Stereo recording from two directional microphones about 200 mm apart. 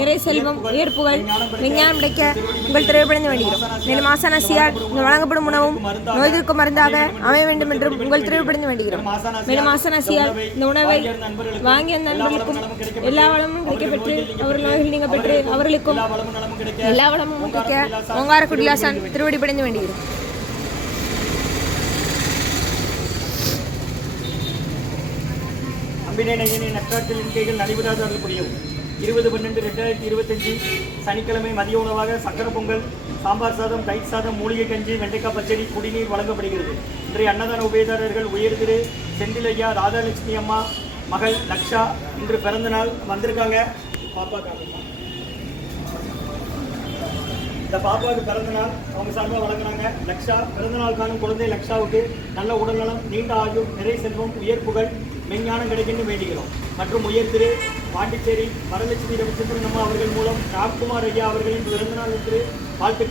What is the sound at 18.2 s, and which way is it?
Speech, centre (ahead or behind).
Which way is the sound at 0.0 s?
25° left (ahead or behind).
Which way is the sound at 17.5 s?
15° left (ahead or behind).